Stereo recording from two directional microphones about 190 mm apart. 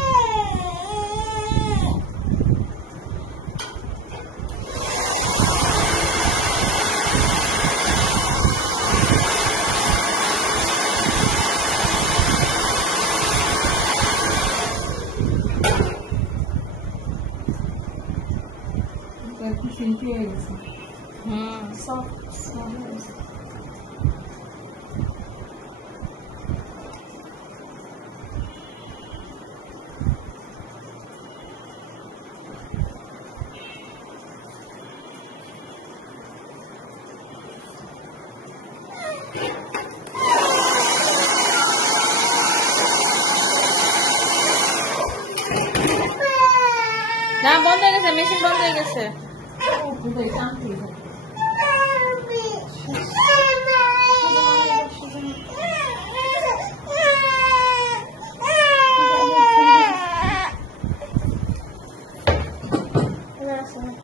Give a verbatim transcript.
Hmm. Soft, soft. না বন্ধ হয়ে গেছে, মেশিন বন্ধ হয়ে গেছে।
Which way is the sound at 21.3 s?
Centre (ahead or behind).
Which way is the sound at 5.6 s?
Centre (ahead or behind).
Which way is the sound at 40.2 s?
Centre (ahead or behind).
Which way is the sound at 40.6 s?
15° right (ahead or behind).